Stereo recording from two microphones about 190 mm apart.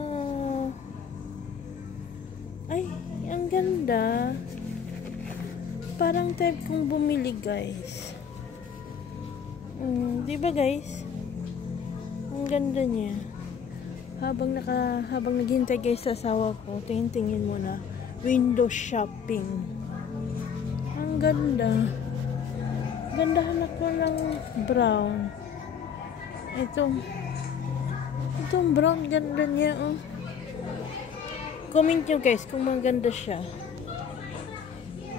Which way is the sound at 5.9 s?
55° left (ahead or behind).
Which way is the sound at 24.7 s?
70° left (ahead or behind).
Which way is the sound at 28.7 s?
70° left (ahead or behind).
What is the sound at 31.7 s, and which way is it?
A woman's voice, 35° left (ahead or behind).